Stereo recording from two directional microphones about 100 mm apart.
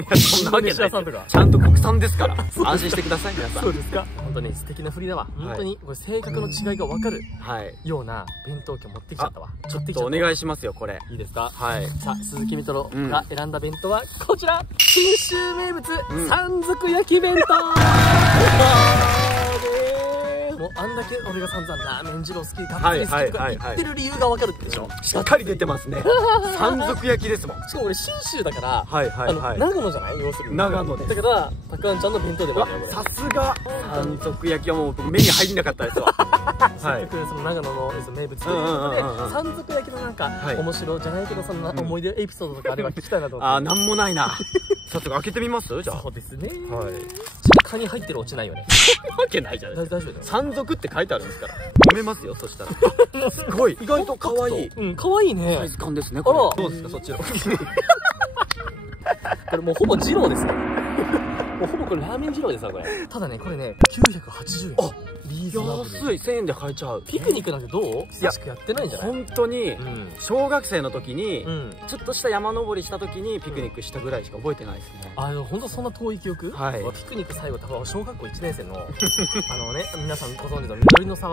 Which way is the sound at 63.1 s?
40° left (ahead or behind).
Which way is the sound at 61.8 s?
50° left (ahead or behind).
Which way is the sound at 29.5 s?
40° left (ahead or behind).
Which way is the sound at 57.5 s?
15° right (ahead or behind).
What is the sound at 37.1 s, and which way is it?
Speech, 30° left (ahead or behind).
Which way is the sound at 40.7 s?
35° left (ahead or behind).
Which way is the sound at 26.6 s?
10° right (ahead or behind).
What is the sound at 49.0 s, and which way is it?
Speech, 10° right (ahead or behind).